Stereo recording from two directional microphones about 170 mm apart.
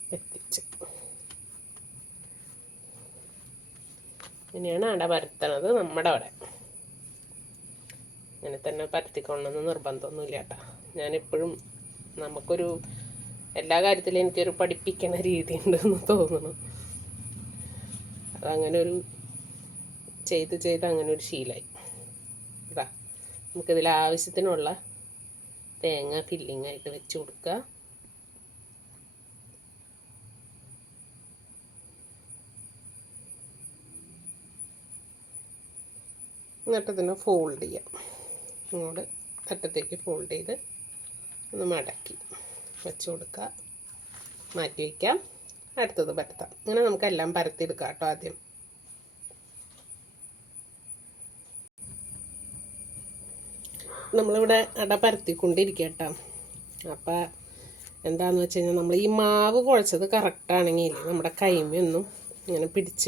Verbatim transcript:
എത്തിച്ച് ഇങ്ങനെയാണ് അട പരത്തണത്. നമ്മുടെ അവിടെ ഇങ്ങനെ തന്നെ പരത്തിക്കൊള്ളണമെന്ന് നിർബന്ധമൊന്നുമില്ല കേട്ടോ. ഞാനെപ്പോഴും നമുക്കൊരു എല്ലാ കാര്യത്തിലും എനിക്കൊരു പഠിപ്പിക്കണ രീതി ഉണ്ടെന്ന് തോന്നുന്നു. അതങ്ങനെ ഒരു ചെയ്ത് ചെയ്ത് അങ്ങനെ ഒരു ശീലമായി. അതാ നമുക്കിതിൽ ആവശ്യത്തിനുള്ള തേങ്ങ ഫില്ലിങ്ങായിട്ട് വെച്ച് കൊടുക്കുക. എന്നിട്ട് ഇതിനെ ഫോൾഡ് ചെയ്യാം. ഇങ്ങോട്ട് അറ്റത്തേക്ക് ഫോൾഡ് ചെയ്ത് ഒന്ന് മടക്കി വെച്ച് കൊടുക്കുക. മാറ്റി വയ്ക്കാം. അടുത്തത് പരത്താം. ഇങ്ങനെ നമുക്കെല്ലാം പരത്തിയെടുക്കാം കേട്ടോ. ആദ്യം നമ്മളിവിടെ അട പരത്തിക്കൊണ്ടിരിക്കുക കേട്ടോ. അപ്പം എന്താണെന്ന് വെച്ച് കഴിഞ്ഞാൽ നമ്മൾ ഈ മാവ് കുഴച്ചത് കറക്റ്റാണെങ്കിൽ നമ്മുടെ കൈമയൊന്നും ഇങ്ങനെ പിടിച്ച്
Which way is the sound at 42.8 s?
25° right (ahead or behind).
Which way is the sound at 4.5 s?
10° right (ahead or behind).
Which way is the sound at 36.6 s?
25° right (ahead or behind).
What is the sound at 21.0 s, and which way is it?
A woman's voice, 5° right (ahead or behind).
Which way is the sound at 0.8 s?
30° right (ahead or behind).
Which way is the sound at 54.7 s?
45° right (ahead or behind).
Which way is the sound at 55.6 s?
15° right (ahead or behind).